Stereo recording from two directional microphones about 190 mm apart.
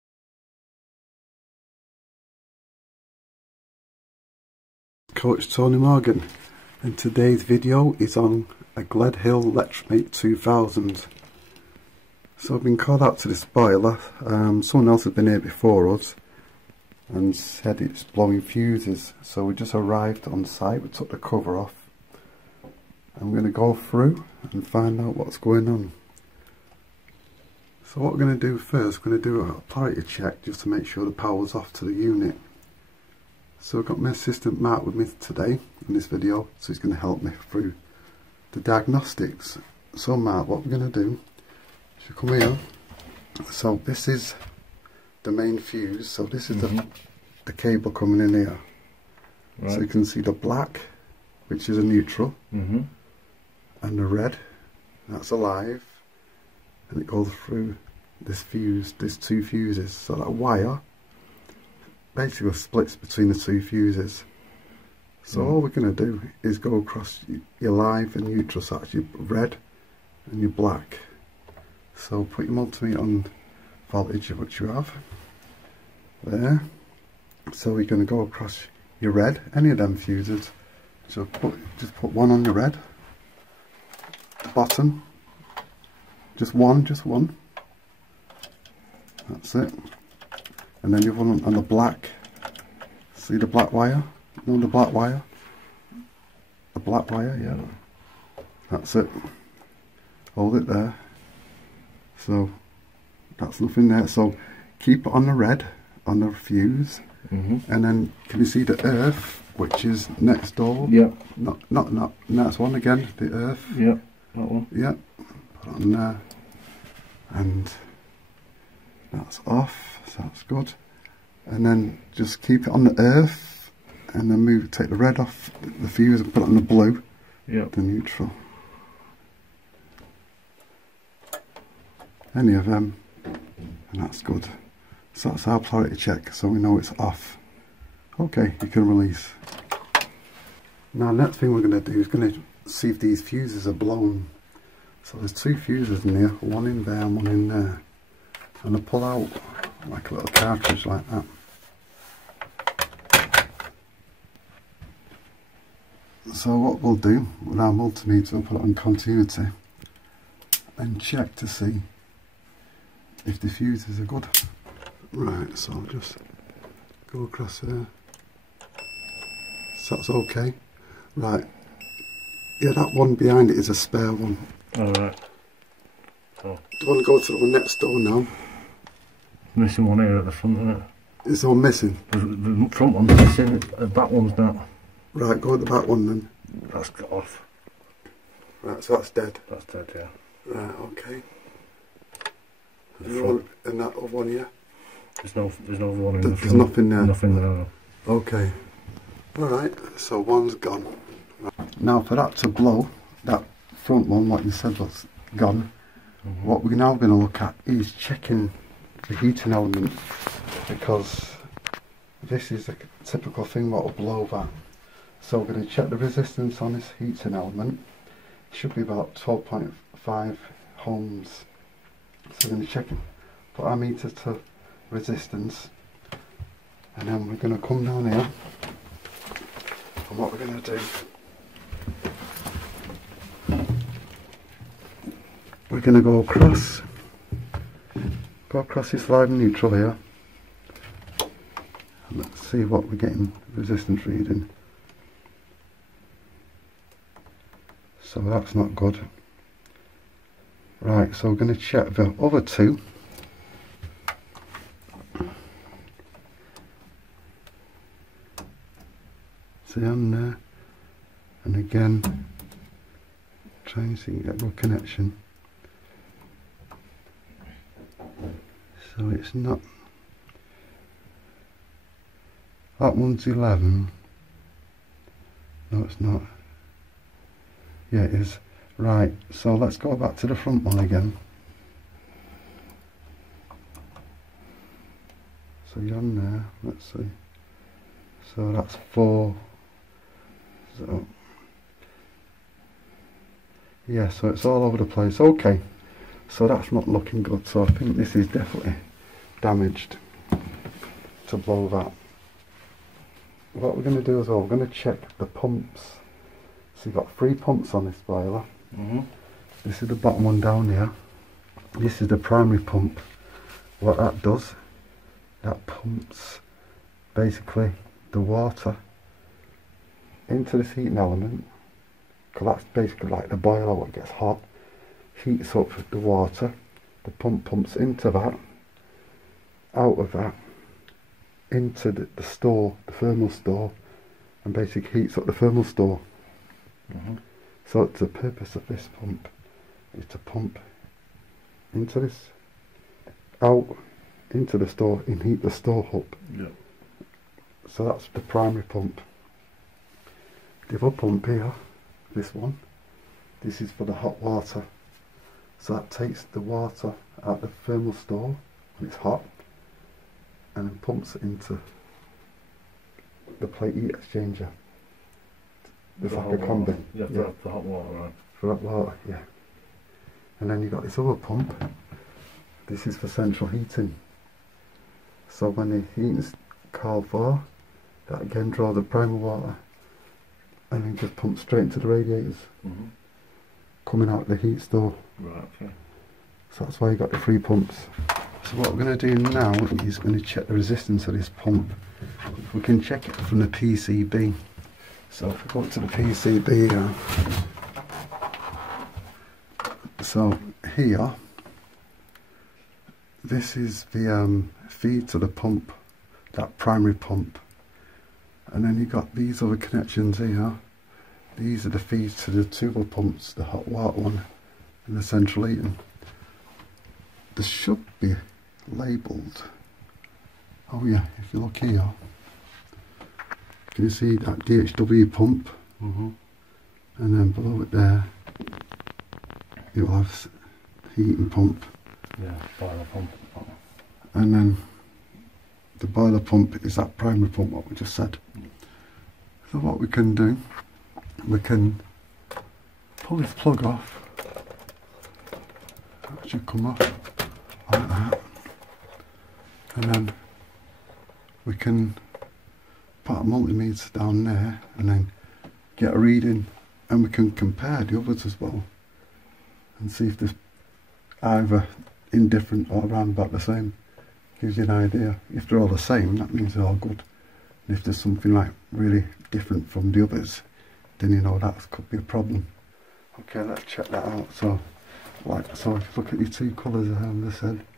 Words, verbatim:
Coach Tony Morgan, and today's video is on a Gledhill Lectramate two thousand. So I've been called out to this boiler. Um, someone else has been here before us and said it's blowing fuses, so we just arrived on site. We took the cover off. I'm going to go through and find out what's going on. So what we're going to do first, we're going to do a polarity check just to make sure the power's off to the unit. So I've got my assistant Mark with me today in this video, so he's going to help me through the diagnostics. So Mark, what we're going to do is you come here. So this is the main fuse, so this is mm-hmm. the, the cable coming in here. Right. So you can see the black, which is a neutral, mm-hmm. and the red, that's a live, and it goes through this fuse, there's two fuses, so that wire basically splits between the two fuses. So mm. all we're going to do is go across your live and neutral, so that's your red and your black. So put your multimeter on voltage, which you have there. So we're going to go across your red, any of them fuses. So put, just put one on your red, bottom, just one, just one, that's it. And then you have one on the black, see the black wire, no the black wire, the black wire, yeah, that's it, hold it there. So that's nothing there, so keep it on the red, on the fuse, mm-hmm. and then can you see the earth, which is next door? Yeah. Not, not, not, next one again, the earth. Yeah, that one. Yeah, put it on there, and that's off, so that's good. And then just keep it on the earth, and then move, take the red off the fuse and put it on the blue, yeah. the neutral. Any of them, and that's good. So that's our polarity check, so we know it's off. Okay, you can release. Now next thing we're going to do is going to see if these fuses are blown. So there's two fuses in here, one in there and one in there. And I pull out like a little cartridge like that. So what we'll do with our multimeter, we'll put it on continuity and check to see if the fuses are good. Right, so I'll just go across there. So that's okay. Right. Yeah, that one behind it is a spare one. Alright. Oh. Do you want to go to the one next door now? Missing one here at the front, isn't it? It's all missing? The, the front one's missing, the back one's not. Right, go with the back one then. That's got off. Right, so that's dead? That's dead, yeah. Right, okay. And, the one, and that other one here? There's no, there's no one in the front. There's nothing there? Nothing there, no. Okay. Alright, so one's gone. Right. Now for that to blow, that front one, like you said, was gone. Mm-hmm. What we're now going to look at is checking the heating element, because this is a typical thing what will blow that. So we're going to check the resistance on this heating element. It should be about twelve point five ohms. So we're going to check it, put our meter to resistance, and then we're going to come down here, and what we're going to do, we're going to go across, go across this live and neutral here, and let's see what we're getting resistance reading. So that's not good. Right, so we're going to check the other two. See on there, and again try and see get a good connection. So it's not, that one's eleven, no it's not, yeah it is. Right, so let's go back to the front one again. So you're on there, let's see, so that's four, so yeah, so it's all over the place. Okay, so that's not looking good, so I think this is definitely damaged to blow that. What we're going to do is well, we're going to check the pumps. So you've got three pumps on this boiler. Mm-hmm. This is the bottom one down here. This is the primary pump. What that does, that pumps basically the water into this heating element, because that's basically like the boiler, what gets hot, heats up the water, the pump pumps into that, out of that, into the, the store, the thermal store, and basically heats up the thermal store. Mm-hmm. So it's the purpose of this pump is to pump into this, out into the store and heat the store up. Yep. So that's the primary pump. The other pump here, this one, this is for the hot water. So that takes the water out the thermal store when it's hot and then pumps it into the plate heat exchanger. There's like a combi. Yeah, yeah, for hot water, right. For hot water, yeah. And then you've got this other pump. This is for central heating. So when the heating's called for, that again draws the primary water and then just pumps straight into the radiators. Mm-hmm. Coming out of the heat store. Right, okay. So that's why you got the three pumps. So what we're going to do now is going to check the resistance of this pump. We can check it from the P C B. So if we go to the P C B here, so here, this is the um, feed to the pump, that primary pump, and then you've got these other connections here. These are the feeds to the two other pumps, the hot water one and the central heating. They should be labelled. Oh yeah, if you look here, can you see that D H W pump? Mm-hmm. And then below it there, it will have heating pump. Yeah, boiler pump. And then the boiler pump is that primary pump, what we just said. Mm. So what we can do, we can pull this plug off. That should come off like that. And then we can put a multimeter down there and then get a reading, and we can compare the others as well and see if there's either indifferent or around about the same. Gives you an idea. If they're all the same, that means they're all good. And if there's something like really different from the others, then you know that could be a problem. Okay, let's check that out. So, like, so if you look at your two colours, as I said,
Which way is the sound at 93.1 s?
15° left (ahead or behind).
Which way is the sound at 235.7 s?
10° left (ahead or behind).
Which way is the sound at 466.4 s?
15° left (ahead or behind).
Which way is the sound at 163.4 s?
20° left (ahead or behind).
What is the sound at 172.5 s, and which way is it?
Speech, 15° left (ahead or behind).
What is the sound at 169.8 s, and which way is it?
Speech, 20° left (ahead or behind).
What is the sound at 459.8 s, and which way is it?
Speech, 15° left (ahead or behind).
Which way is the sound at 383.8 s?
25° left (ahead or behind).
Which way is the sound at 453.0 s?
Centre (ahead or behind).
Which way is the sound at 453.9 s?
Centre (ahead or behind).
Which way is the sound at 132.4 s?
10° left (ahead or behind).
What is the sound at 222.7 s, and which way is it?
Speech, centre (ahead or behind).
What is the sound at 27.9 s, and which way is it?
Speech, 10° left (ahead or behind).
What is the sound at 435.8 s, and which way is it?
Speech, centre (ahead or behind).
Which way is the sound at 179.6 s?
45° right (ahead or behind).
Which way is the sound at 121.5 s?
20° left (ahead or behind).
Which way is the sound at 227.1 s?
Centre (ahead or behind).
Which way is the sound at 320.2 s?
5° left (ahead or behind).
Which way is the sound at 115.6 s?
10° left (ahead or behind).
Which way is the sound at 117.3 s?
15° left (ahead or behind).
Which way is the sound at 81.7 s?
15° left (ahead or behind).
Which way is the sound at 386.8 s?
20° left (ahead or behind).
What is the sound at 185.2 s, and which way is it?
Speech, 15° left (ahead or behind).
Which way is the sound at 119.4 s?
15° left (ahead or behind).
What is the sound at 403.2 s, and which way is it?
Speech, 15° left (ahead or behind).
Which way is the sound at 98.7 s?
10° left (ahead or behind).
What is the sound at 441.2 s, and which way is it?
Speech, 15° left (ahead or behind).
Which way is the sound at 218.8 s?
5° left (ahead or behind).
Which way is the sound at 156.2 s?
20° left (ahead or behind).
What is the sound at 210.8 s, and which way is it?
Speech, centre (ahead or behind).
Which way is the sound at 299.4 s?
5° left (ahead or behind).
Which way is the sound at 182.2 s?
45° right (ahead or behind).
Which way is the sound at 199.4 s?
10° left (ahead or behind).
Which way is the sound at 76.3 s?
10° left (ahead or behind).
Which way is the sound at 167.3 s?
20° left (ahead or behind).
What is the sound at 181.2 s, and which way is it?
Speech, 20° left (ahead or behind).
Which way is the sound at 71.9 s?
10° left (ahead or behind).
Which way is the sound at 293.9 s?
5° left (ahead or behind).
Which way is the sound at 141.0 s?
5° left (ahead or behind).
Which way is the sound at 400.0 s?
10° left (ahead or behind).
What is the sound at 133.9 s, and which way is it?
Speech, 10° left (ahead or behind).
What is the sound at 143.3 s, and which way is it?
Speech, 15° left (ahead or behind).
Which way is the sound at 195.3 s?
45° right (ahead or behind).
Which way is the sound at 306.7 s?
5° left (ahead or behind).